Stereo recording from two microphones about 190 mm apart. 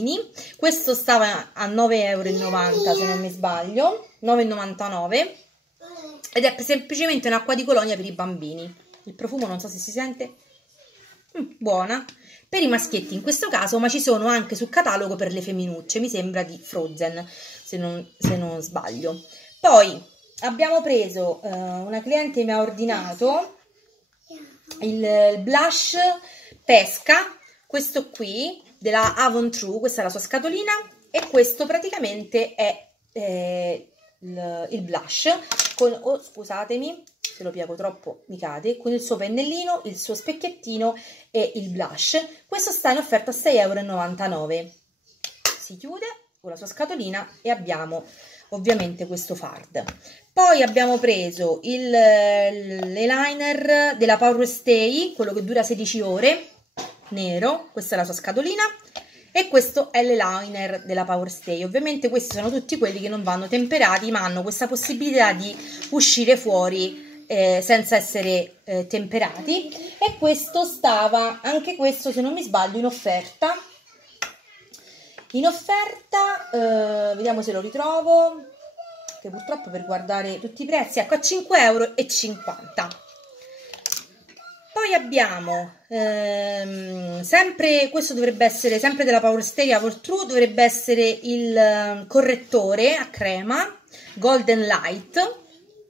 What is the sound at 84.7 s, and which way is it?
A woman's voice, 5° right (ahead or behind).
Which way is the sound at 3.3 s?
10° right (ahead or behind).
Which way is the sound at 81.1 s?
Centre (ahead or behind).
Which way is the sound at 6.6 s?
Centre (ahead or behind).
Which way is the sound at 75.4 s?
15° right (ahead or behind).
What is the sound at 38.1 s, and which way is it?
Speech, 10° left (ahead or behind).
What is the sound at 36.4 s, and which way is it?
Speech, 10° right (ahead or behind).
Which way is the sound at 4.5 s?
Centre (ahead or behind).